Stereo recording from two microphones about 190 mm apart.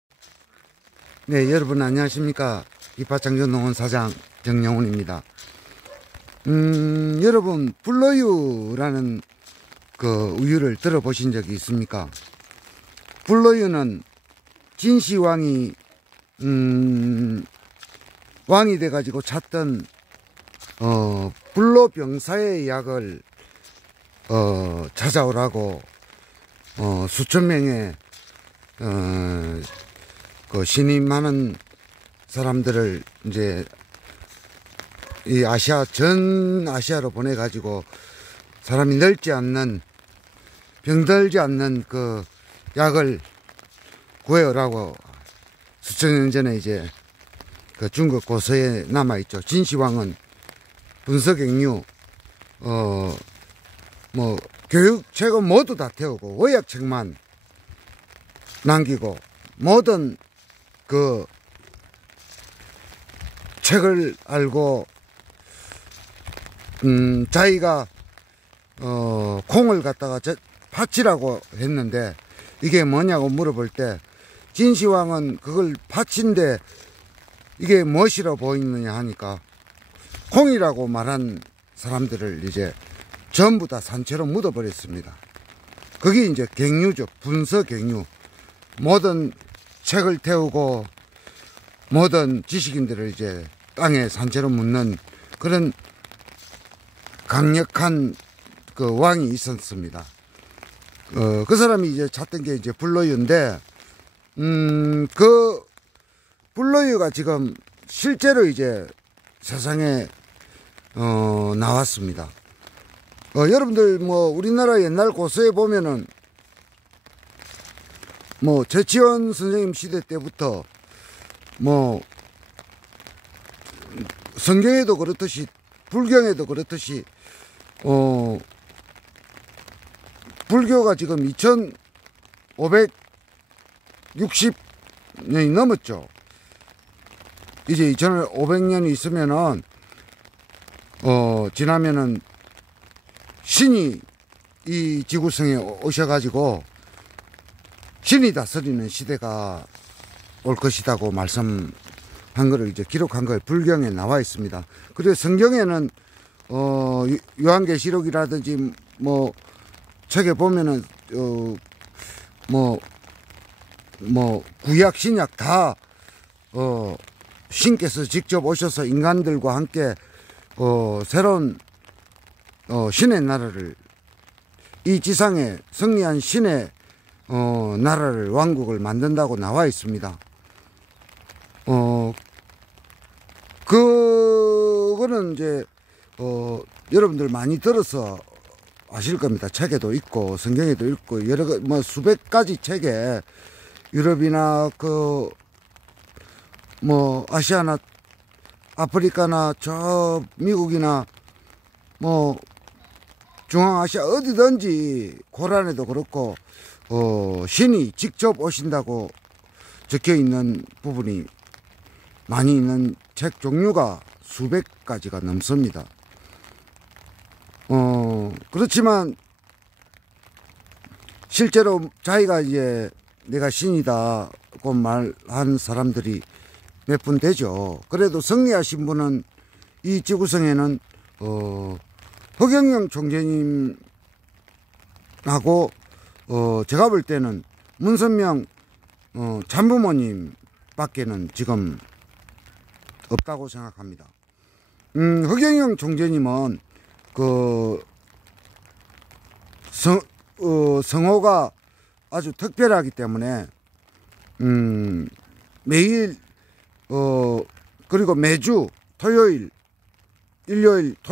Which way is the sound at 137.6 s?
5° right (ahead or behind).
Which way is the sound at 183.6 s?
10° right (ahead or behind).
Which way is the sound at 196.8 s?
10° right (ahead or behind).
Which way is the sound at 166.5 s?
10° right (ahead or behind).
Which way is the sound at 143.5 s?
5° right (ahead or behind).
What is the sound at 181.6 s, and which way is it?
Speech, 10° right (ahead or behind).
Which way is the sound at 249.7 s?
10° right (ahead or behind).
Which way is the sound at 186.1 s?
10° right (ahead or behind).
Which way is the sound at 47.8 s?
5° right (ahead or behind).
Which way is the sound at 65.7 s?
60° right (ahead or behind).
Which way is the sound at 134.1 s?
5° right (ahead or behind).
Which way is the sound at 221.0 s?
10° right (ahead or behind).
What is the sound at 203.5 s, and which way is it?
Speech, 10° right (ahead or behind).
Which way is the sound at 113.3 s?
5° right (ahead or behind).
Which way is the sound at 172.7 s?
5° right (ahead or behind).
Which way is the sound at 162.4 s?
60° right (ahead or behind).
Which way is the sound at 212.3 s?
10° right (ahead or behind).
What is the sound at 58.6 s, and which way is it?
Speech, 5° right (ahead or behind).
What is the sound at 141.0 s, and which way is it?
Speech, 5° right (ahead or behind).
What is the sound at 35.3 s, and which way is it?
Speech, 10° right (ahead or behind).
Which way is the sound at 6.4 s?
15° right (ahead or behind).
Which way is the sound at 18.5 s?
5° right (ahead or behind).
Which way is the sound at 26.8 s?
10° right (ahead or behind).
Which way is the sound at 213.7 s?
10° right (ahead or behind).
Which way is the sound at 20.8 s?
10° right (ahead or behind).